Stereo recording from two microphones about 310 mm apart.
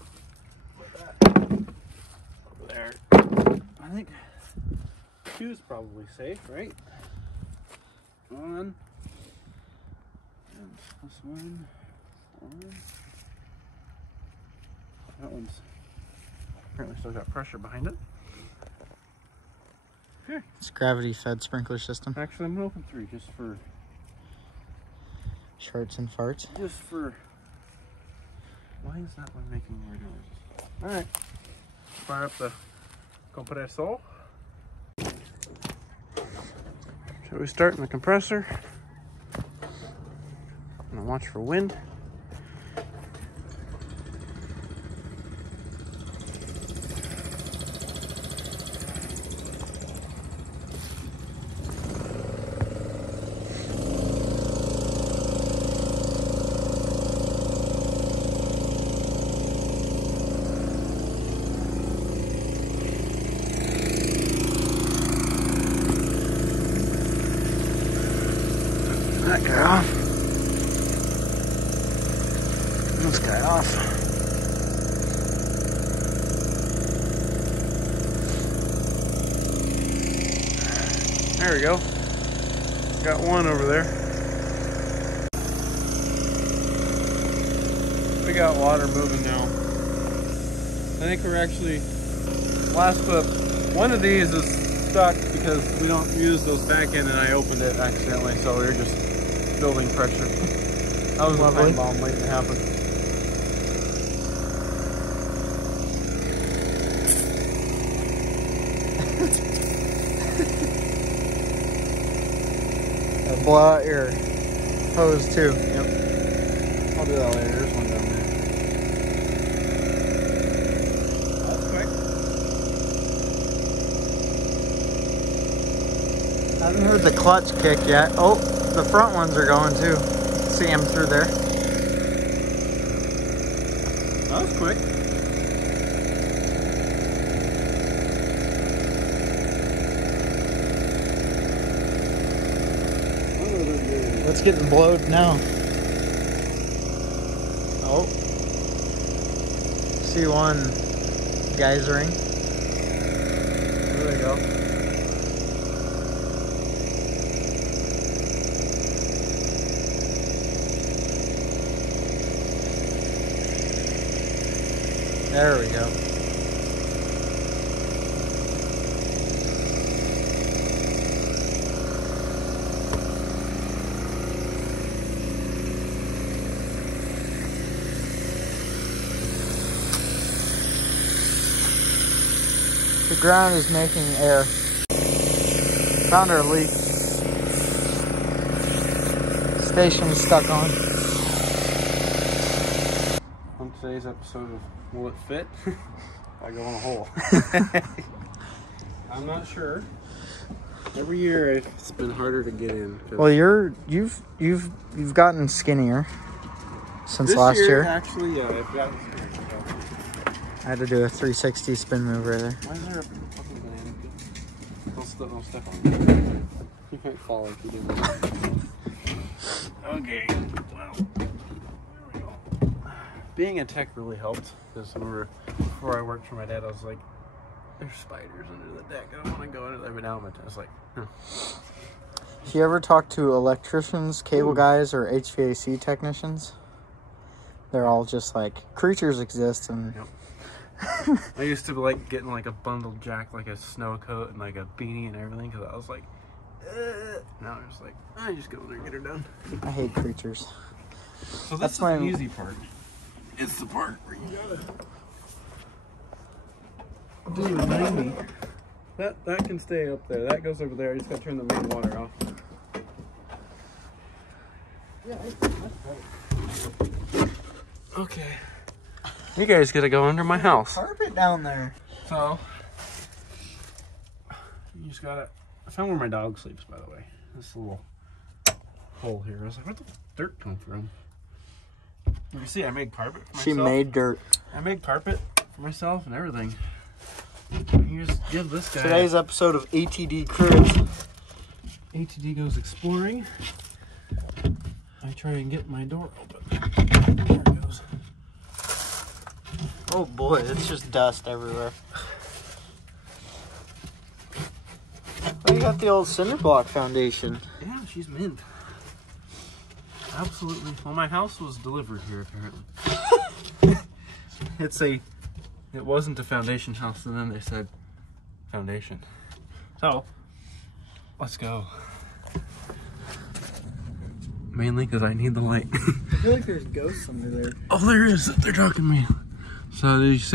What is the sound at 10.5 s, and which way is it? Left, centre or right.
Rub, centre.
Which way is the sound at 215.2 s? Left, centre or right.
Right.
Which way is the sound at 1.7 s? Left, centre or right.
Centre.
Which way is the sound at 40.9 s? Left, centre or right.
Centre.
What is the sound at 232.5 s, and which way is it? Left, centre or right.
Speech, centre.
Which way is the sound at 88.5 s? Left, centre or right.
Centre.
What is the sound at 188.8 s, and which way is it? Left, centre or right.
Vehicle, centre.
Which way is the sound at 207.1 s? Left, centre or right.
Centre.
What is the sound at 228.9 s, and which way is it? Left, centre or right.
Speech, centre.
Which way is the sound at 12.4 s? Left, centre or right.
Centre.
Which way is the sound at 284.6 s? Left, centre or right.
Right.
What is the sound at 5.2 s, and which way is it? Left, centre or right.
Speech, centre.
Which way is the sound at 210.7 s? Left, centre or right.
Centre.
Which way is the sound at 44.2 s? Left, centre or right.
Centre.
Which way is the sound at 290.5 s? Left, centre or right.
Right.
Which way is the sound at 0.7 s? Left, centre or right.
Right.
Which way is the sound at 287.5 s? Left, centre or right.
Right.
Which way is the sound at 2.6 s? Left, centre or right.
Centre.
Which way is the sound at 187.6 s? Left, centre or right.
Centre.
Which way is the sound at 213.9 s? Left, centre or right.
Right.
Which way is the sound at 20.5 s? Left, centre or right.
Centre.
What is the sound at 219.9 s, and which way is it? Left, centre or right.
Speech, centre.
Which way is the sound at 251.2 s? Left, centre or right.
Centre.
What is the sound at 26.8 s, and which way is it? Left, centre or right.
Speech, centre.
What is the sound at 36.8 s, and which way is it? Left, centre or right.
Speech, centre.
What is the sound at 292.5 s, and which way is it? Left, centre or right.
Speech, right.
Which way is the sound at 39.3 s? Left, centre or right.
Centre.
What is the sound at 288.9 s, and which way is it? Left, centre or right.
Speech, centre.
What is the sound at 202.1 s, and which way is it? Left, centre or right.
Speech, centre.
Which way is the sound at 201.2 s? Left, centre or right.
Right.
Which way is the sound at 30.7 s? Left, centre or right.
Centre.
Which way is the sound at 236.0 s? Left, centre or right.
Centre.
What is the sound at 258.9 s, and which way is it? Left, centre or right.
Speech, centre.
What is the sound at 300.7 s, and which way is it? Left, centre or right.
Speech, centre.